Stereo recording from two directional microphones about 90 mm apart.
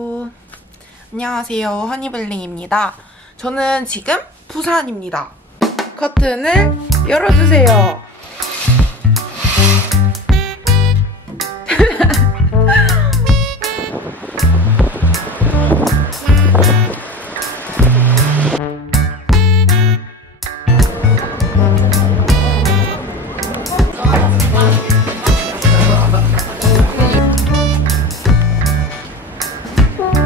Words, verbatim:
안녕하세요, 허니블링입니다. 저는 지금 부산입니다. 커튼을 열어주세요.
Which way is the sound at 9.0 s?
5° left (ahead or behind).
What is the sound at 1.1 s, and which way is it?
Speech, 10° left (ahead or behind).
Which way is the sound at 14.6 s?
20° left (ahead or behind).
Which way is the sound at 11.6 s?
10° left (ahead or behind).